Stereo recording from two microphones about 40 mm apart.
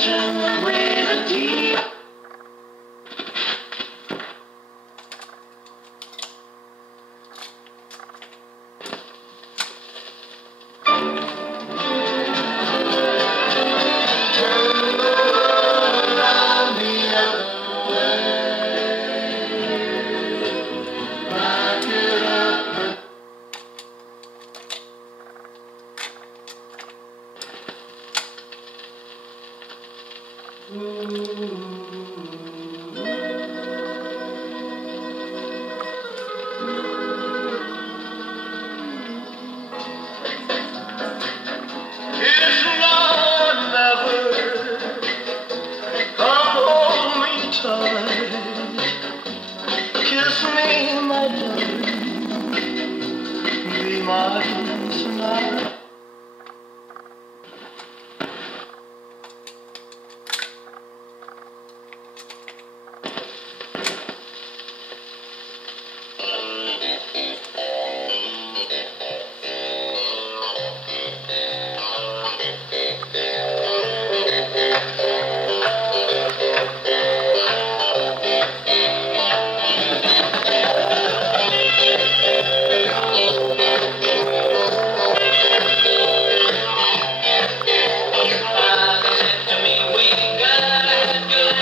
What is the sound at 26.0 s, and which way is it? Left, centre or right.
Tick-tock, left.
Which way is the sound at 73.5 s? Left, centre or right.
Left.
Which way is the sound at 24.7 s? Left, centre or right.
Left.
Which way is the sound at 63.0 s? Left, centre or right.
Left.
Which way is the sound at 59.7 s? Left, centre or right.
Left.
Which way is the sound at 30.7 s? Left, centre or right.
Left.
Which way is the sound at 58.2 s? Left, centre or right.
Left.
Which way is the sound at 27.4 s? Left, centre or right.
Left.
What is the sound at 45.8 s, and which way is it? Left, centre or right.
Music, left.